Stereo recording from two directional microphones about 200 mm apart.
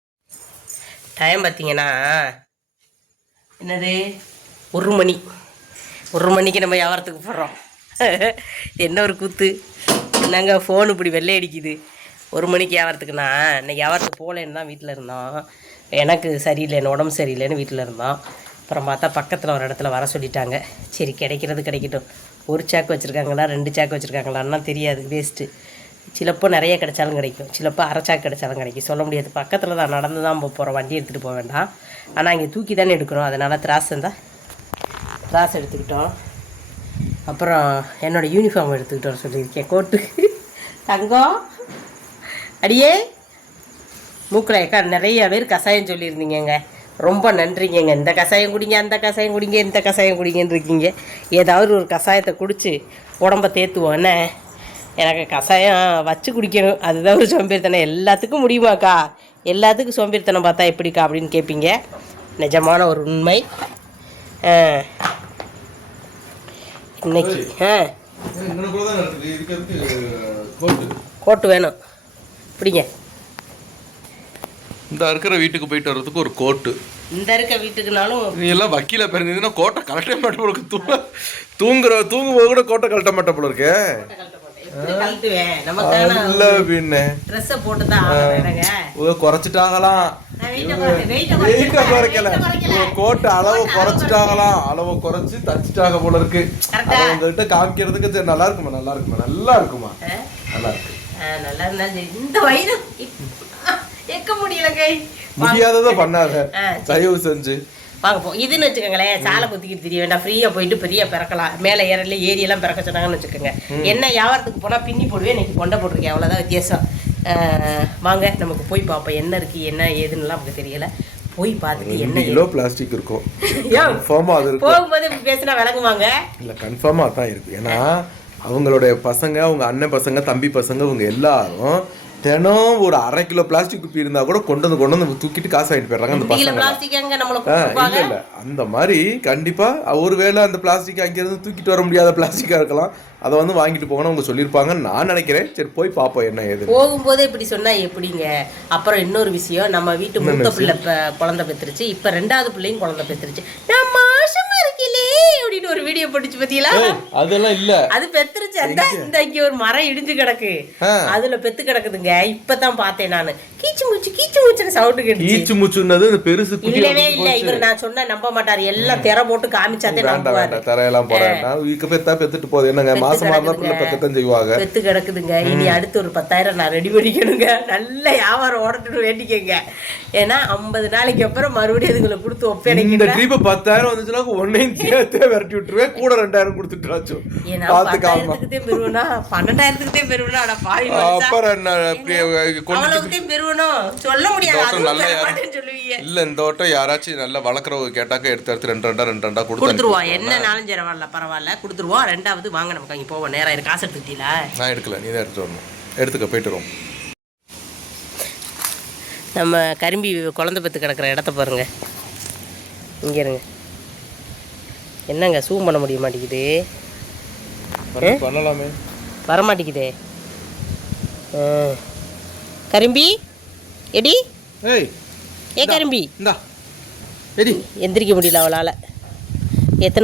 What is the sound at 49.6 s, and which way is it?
A woman's voice, 10° left (ahead or behind).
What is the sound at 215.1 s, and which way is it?
Speech, 5° left (ahead or behind).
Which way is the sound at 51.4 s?
5° left (ahead or behind).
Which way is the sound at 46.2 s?
15° left (ahead or behind).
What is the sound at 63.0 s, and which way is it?
Speech, 30° right (ahead or behind).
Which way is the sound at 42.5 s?
15° left (ahead or behind).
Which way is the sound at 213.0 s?
10° left (ahead or behind).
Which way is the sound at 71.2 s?
5° right (ahead or behind).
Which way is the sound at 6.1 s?
Centre (ahead or behind).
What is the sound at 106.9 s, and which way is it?
Speech, 15° left (ahead or behind).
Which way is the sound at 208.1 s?
Centre (ahead or behind).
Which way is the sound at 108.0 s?
Centre (ahead or behind).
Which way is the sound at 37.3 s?
5° left (ahead or behind).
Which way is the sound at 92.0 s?
10° left (ahead or behind).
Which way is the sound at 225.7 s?
5° right (ahead or behind).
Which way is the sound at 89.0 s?
15° left (ahead or behind).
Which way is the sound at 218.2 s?
35° left (ahead or behind).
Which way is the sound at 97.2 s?
20° left (ahead or behind).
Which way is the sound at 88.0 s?
10° left (ahead or behind).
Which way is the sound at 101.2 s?
5° right (ahead or behind).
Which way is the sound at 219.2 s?
5° left (ahead or behind).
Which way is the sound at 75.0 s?
5° left (ahead or behind).